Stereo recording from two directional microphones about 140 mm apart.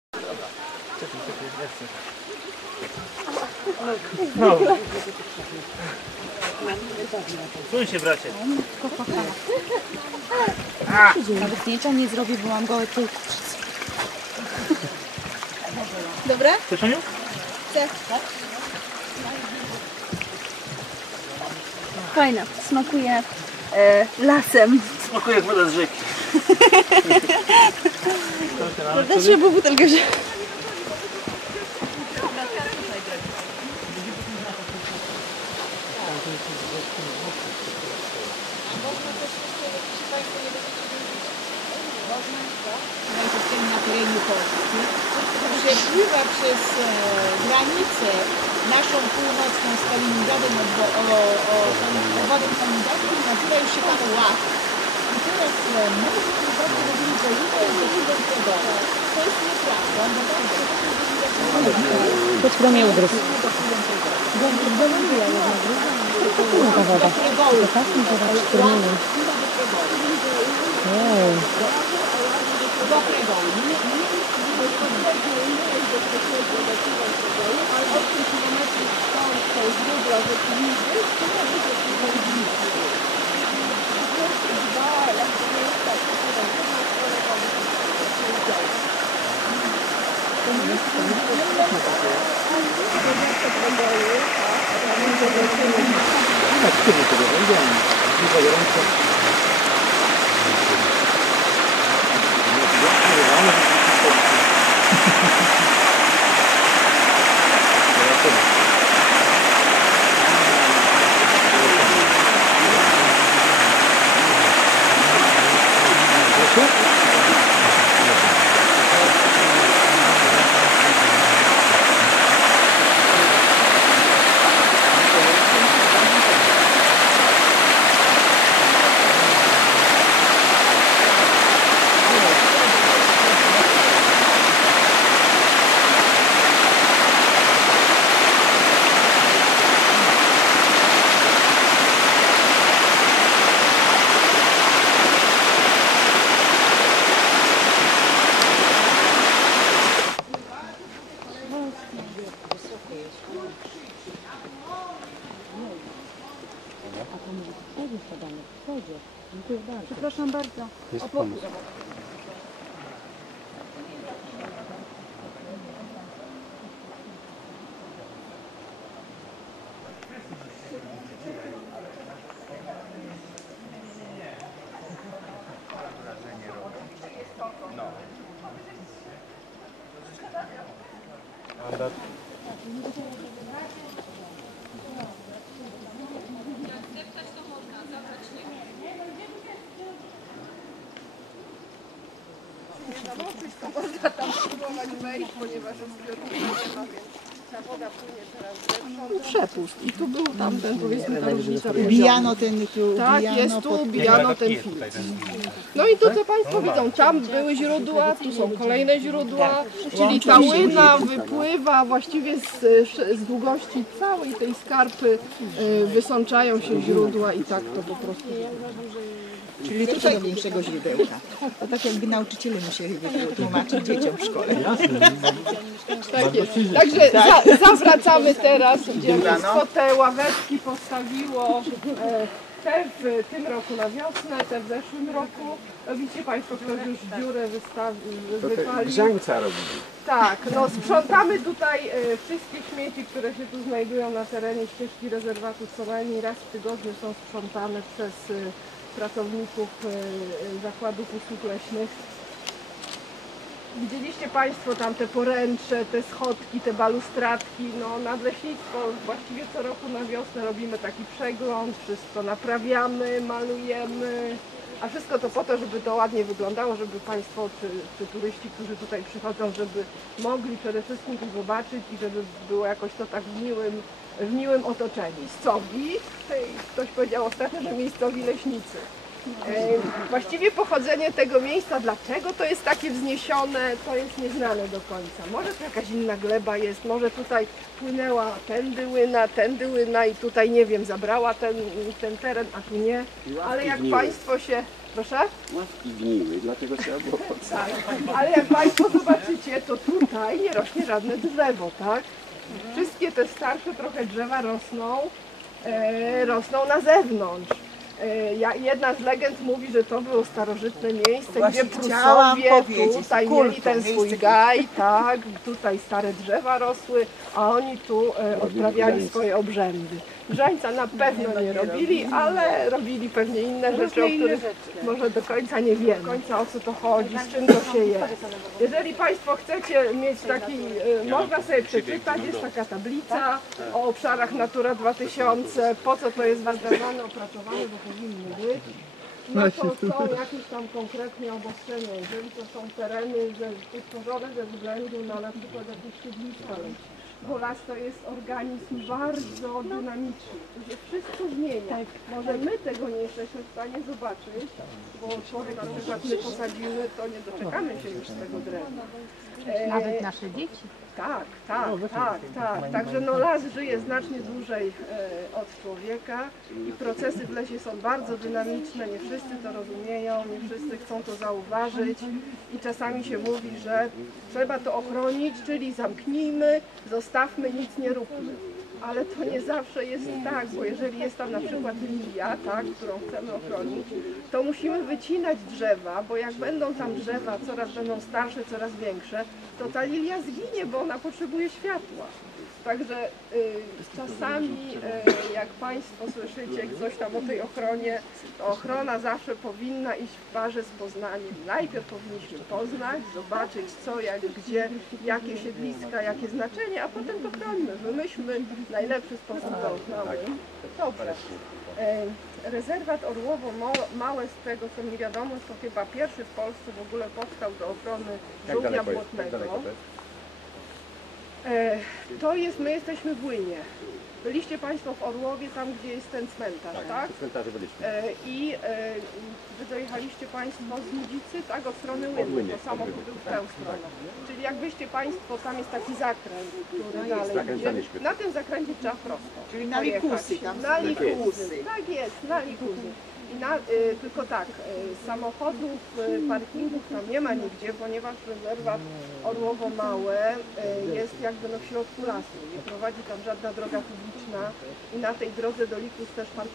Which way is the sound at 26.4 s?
35° right (ahead or behind).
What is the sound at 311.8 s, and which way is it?
Speech, 25° right (ahead or behind).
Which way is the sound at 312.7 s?
20° right (ahead or behind).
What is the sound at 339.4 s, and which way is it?
Speech, 35° right (ahead or behind).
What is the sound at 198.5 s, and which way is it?
Speech, 45° left (ahead or behind).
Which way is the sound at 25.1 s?
5° left (ahead or behind).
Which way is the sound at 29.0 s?
40° right (ahead or behind).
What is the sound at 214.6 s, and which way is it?
Speech, 40° right (ahead or behind).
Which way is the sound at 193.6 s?
Centre (ahead or behind).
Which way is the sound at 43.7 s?
30° right (ahead or behind).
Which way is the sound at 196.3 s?
40° left (ahead or behind).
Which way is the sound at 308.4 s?
10° left (ahead or behind).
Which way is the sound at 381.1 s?
5° left (ahead or behind).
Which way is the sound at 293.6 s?
Centre (ahead or behind).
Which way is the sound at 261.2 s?
Centre (ahead or behind).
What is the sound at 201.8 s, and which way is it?
Speech, 45° right (ahead or behind).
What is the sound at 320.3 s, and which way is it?
Speech, 10° left (ahead or behind).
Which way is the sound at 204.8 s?
15° left (ahead or behind).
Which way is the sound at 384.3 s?
Centre (ahead or behind).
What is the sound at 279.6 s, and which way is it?
Speech, 5° left (ahead or behind).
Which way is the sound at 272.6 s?
5° left (ahead or behind).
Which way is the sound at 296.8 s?
25° right (ahead or behind).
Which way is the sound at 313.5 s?
5° left (ahead or behind).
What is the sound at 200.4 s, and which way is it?
Speech, 40° right (ahead or behind).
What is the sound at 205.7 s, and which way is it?
Speech, 45° right (ahead or behind).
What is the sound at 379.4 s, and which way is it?
Speech, centre (ahead or behind).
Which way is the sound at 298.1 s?
Centre (ahead or behind).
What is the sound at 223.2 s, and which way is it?
Speech, 45° left (ahead or behind).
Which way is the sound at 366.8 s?
Centre (ahead or behind).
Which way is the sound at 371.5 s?
Centre (ahead or behind).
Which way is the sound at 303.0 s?
5° left (ahead or behind).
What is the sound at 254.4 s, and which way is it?
Speech, 5° left (ahead or behind).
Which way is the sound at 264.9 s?
Centre (ahead or behind).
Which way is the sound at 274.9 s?
5° left (ahead or behind).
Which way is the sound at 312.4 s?
Centre (ahead or behind).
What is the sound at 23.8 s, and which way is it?
Speech, 5° right (ahead or behind).